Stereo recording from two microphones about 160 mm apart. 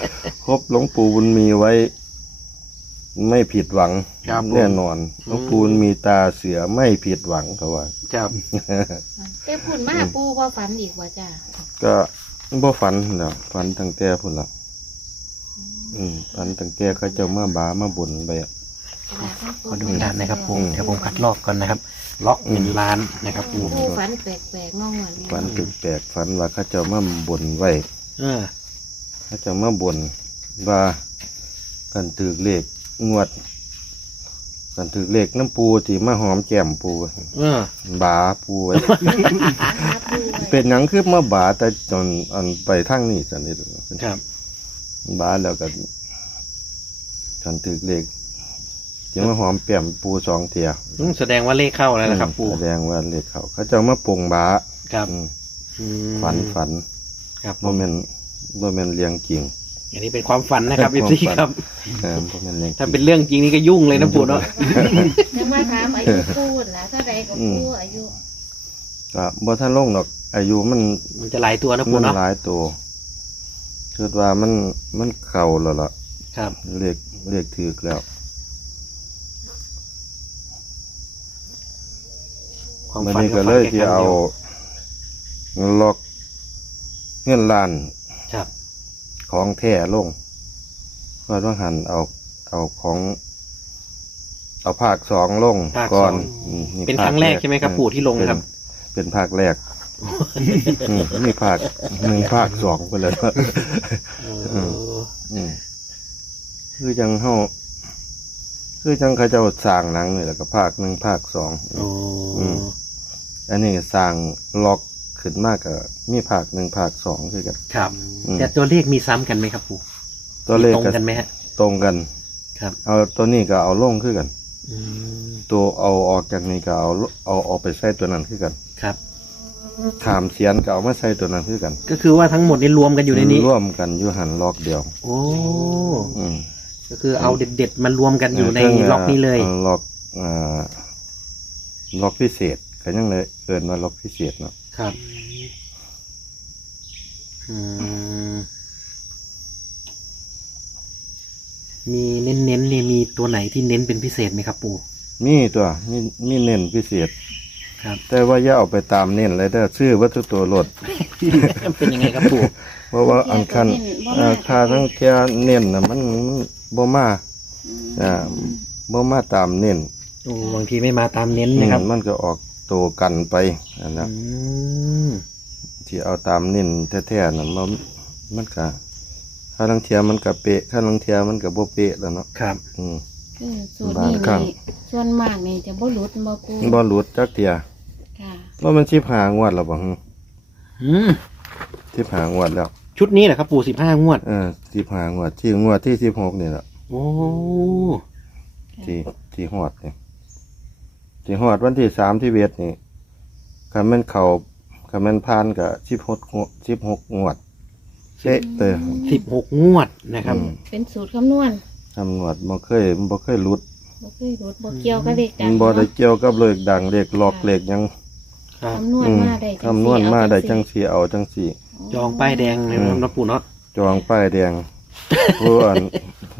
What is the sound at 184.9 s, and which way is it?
Speech, 35° right (ahead or behind).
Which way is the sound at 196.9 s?
5° right (ahead or behind).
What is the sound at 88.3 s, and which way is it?
Cricket, centre (ahead or behind).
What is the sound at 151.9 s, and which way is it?
Cricket, 20° right (ahead or behind).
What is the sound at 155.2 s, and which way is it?
Cricket, 15° left (ahead or behind).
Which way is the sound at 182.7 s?
15° left (ahead or behind).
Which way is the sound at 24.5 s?
80° right.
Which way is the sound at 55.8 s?
5° left (ahead or behind).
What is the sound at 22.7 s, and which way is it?
Cricket, 5° right (ahead or behind).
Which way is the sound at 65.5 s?
70° right (ahead or behind).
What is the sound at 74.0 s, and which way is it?
Speech, 10° left (ahead or behind).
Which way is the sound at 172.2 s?
10° left (ahead or behind).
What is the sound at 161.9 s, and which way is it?
Cricket, centre (ahead or behind).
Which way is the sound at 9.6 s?
70° right (ahead or behind).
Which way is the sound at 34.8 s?
5° left (ahead or behind).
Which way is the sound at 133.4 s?
10° left (ahead or behind).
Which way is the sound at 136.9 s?
15° right (ahead or behind).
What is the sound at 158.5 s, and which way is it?
Cricket, 15° left (ahead or behind).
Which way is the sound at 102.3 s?
15° left (ahead or behind).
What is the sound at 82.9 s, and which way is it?
Cricket, centre (ahead or behind).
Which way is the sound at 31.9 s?
5° left (ahead or behind).